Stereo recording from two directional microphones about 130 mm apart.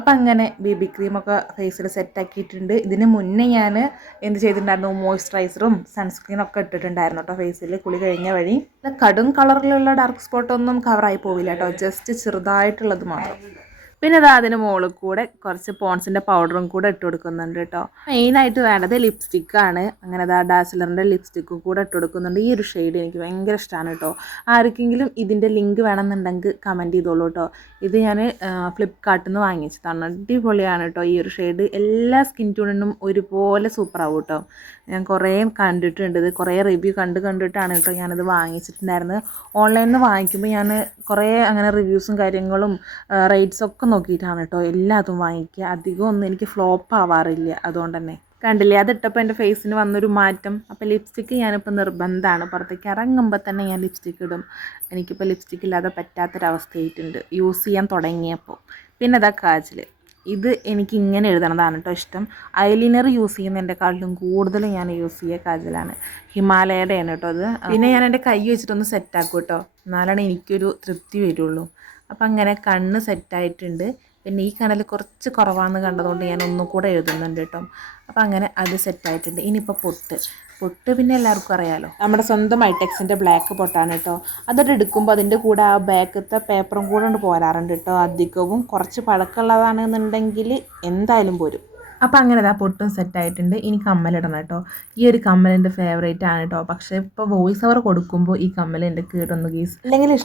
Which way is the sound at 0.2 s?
30° right (ahead or behind).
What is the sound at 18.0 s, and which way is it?
A woman's voice, 30° right (ahead or behind).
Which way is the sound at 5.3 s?
35° right (ahead or behind).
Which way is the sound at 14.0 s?
15° right (ahead or behind).